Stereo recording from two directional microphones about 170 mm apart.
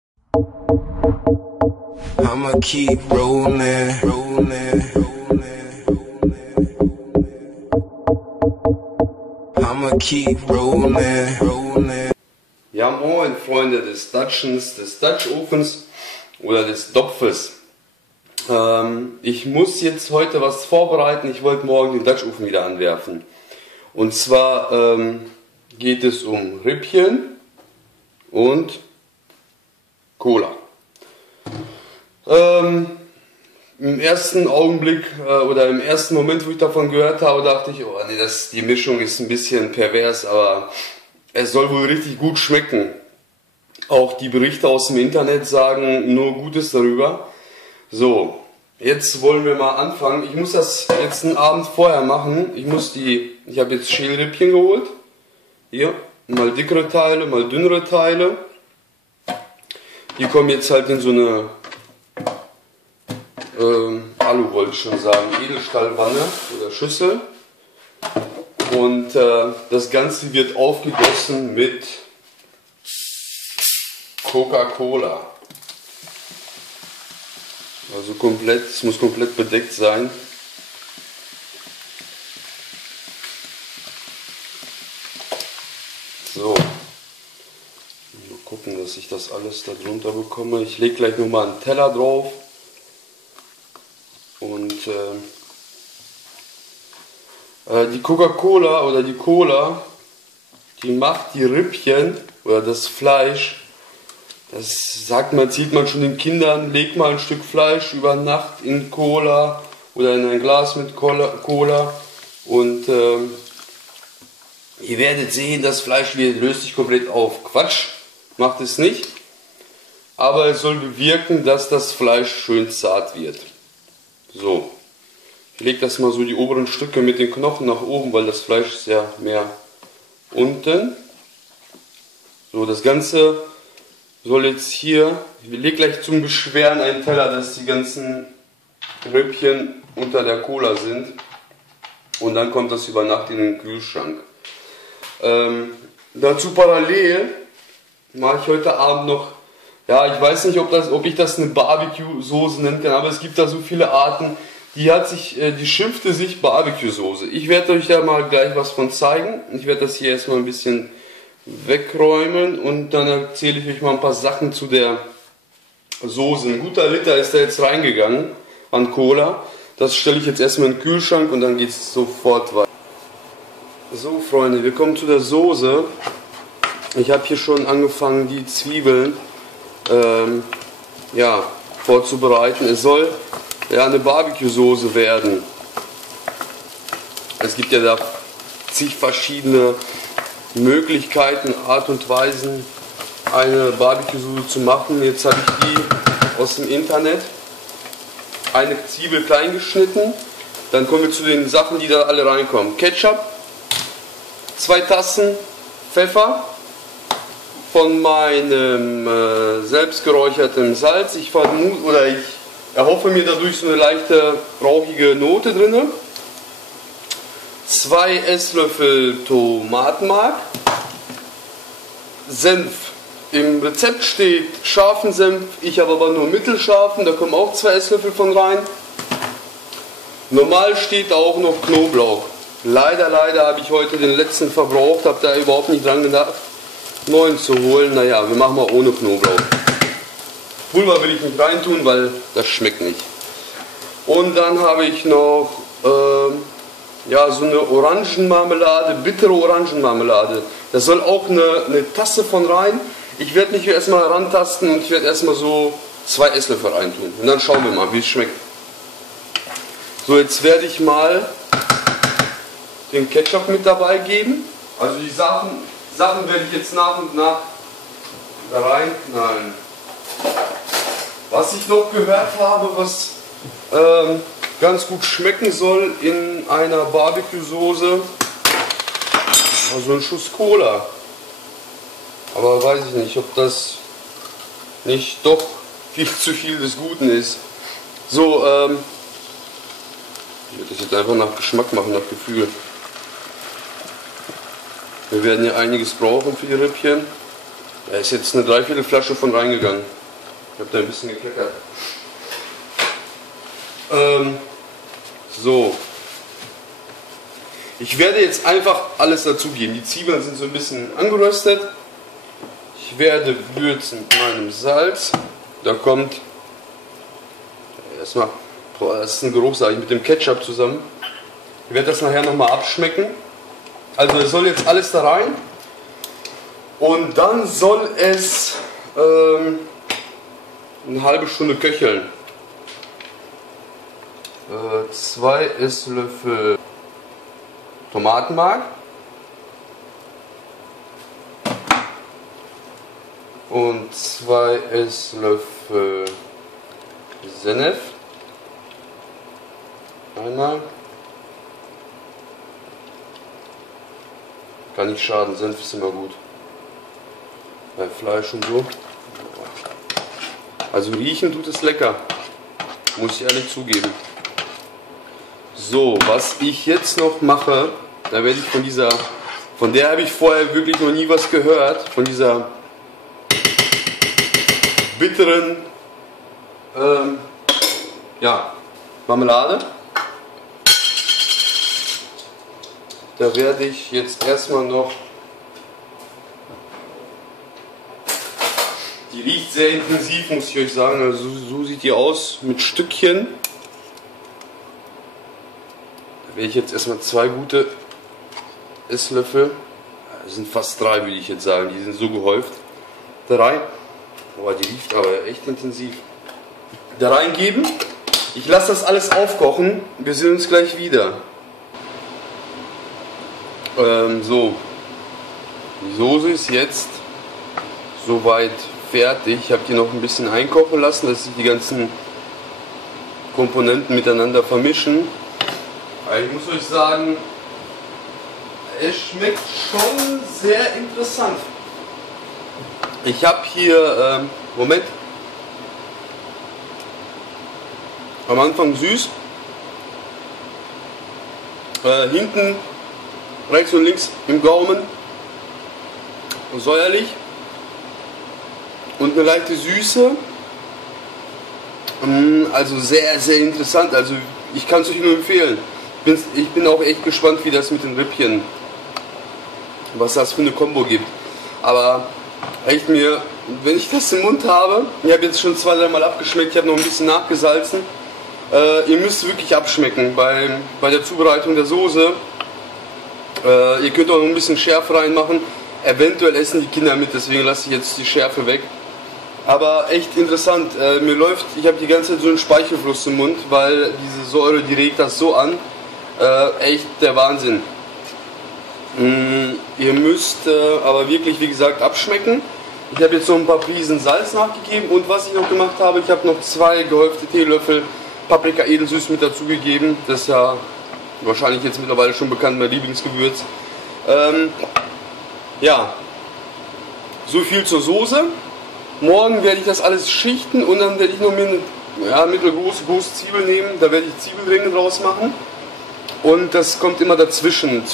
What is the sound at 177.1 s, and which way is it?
Speech, 25° right (ahead or behind).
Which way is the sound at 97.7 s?
40° right (ahead or behind).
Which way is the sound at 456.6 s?
30° right (ahead or behind).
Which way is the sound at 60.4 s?
45° right (ahead or behind).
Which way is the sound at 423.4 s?
25° right (ahead or behind).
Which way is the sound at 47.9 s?
45° right (ahead or behind).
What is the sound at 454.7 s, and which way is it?
Speech, 30° right (ahead or behind).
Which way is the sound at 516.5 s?
25° right (ahead or behind).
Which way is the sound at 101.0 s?
45° right (ahead or behind).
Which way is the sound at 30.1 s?
30° right (ahead or behind).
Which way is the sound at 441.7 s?
35° right (ahead or behind).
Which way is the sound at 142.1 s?
15° right (ahead or behind).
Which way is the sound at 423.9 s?
25° right (ahead or behind).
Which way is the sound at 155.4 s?
40° right (ahead or behind).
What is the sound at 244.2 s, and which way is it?
A man's voice, 30° right (ahead or behind).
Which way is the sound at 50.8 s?
Centre (ahead or behind).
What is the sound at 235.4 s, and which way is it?
Speech, 30° right (ahead or behind).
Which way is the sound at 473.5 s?
35° right (ahead or behind).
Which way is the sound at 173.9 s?
25° right (ahead or behind).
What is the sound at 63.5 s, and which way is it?
Speech, 45° right (ahead or behind).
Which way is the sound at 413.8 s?
30° right (ahead or behind).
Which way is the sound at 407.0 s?
30° right (ahead or behind).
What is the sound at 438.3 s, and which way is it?
A man's voice, 35° right (ahead or behind).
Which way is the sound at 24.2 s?
40° right (ahead or behind).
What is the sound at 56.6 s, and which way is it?
A man's voice, 45° right (ahead or behind).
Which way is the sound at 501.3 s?
30° right (ahead or behind).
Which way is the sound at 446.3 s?
35° right (ahead or behind).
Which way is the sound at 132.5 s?
45° right (ahead or behind).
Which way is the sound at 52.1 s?
40° right (ahead or behind).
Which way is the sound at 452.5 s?
30° right (ahead or behind).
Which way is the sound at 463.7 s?
30° right (ahead or behind).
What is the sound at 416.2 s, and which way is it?
Speech, 30° right (ahead or behind).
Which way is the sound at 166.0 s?
40° right (ahead or behind).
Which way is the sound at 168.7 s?
30° right (ahead or behind).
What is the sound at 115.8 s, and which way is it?
Speech, 40° right (ahead or behind).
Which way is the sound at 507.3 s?
35° right (ahead or behind).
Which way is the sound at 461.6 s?
30° right (ahead or behind).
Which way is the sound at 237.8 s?
35° right (ahead or behind).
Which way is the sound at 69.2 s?
40° right (ahead or behind).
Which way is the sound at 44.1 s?
45° right (ahead or behind).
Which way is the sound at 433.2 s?
30° right (ahead or behind).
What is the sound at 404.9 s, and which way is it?
Speech, 55° right (ahead or behind).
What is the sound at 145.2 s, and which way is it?
Speech, 35° right (ahead or behind).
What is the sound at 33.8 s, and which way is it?
Speech, 45° right (ahead or behind).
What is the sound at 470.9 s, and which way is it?
A man's voice, 30° right (ahead or behind).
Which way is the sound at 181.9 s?
30° right (ahead or behind).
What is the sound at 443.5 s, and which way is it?
A man's voice, 35° right (ahead or behind).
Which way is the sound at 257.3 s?
35° right (ahead or behind).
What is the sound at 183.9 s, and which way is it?
Speech, 35° right (ahead or behind).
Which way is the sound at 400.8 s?
40° right (ahead or behind).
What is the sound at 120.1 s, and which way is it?
Speech, 40° right (ahead or behind).